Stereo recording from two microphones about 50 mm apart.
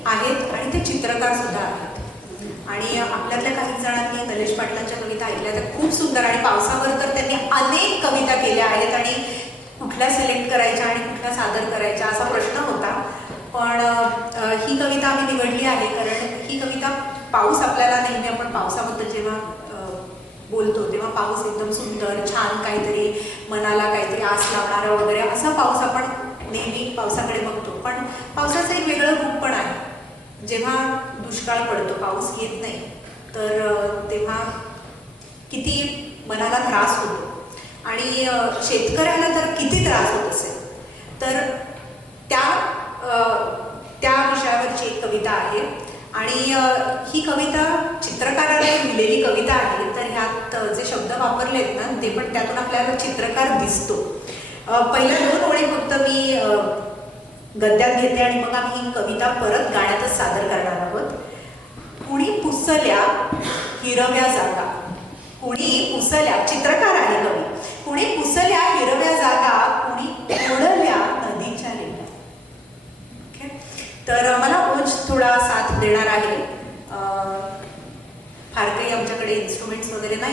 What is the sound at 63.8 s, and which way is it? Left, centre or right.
A woman's voice, left.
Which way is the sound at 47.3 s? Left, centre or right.
Left.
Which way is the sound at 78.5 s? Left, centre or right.
Left.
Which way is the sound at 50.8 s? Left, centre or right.
Left.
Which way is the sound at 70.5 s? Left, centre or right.
Left.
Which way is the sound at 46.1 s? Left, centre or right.
Left.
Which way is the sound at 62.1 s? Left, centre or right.
Left.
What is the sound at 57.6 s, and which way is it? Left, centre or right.
Speech, left.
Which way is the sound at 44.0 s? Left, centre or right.
Left.